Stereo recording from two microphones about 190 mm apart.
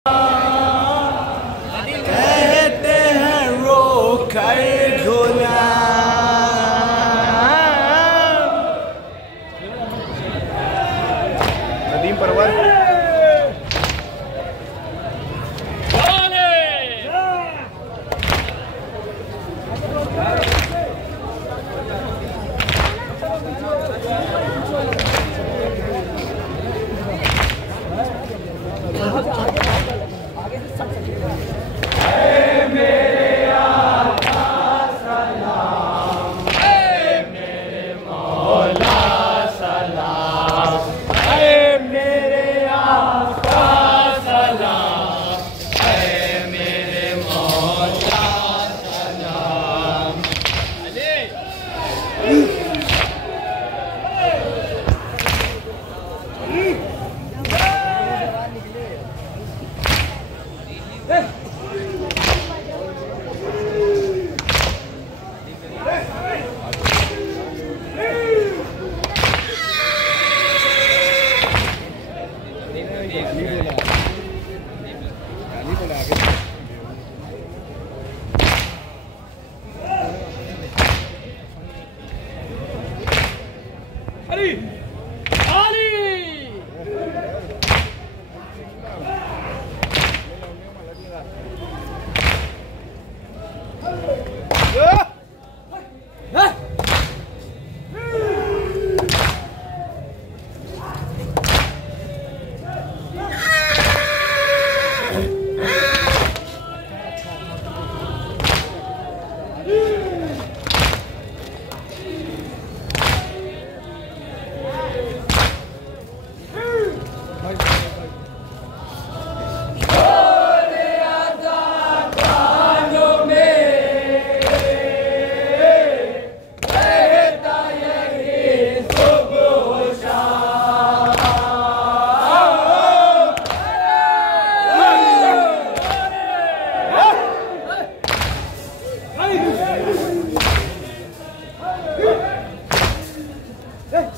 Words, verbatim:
कहते हैं रो कर गुलाम। नदीम परवर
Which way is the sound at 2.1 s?
35° left (ahead or behind).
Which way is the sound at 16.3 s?
50° left (ahead or behind).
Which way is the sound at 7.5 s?
35° left (ahead or behind).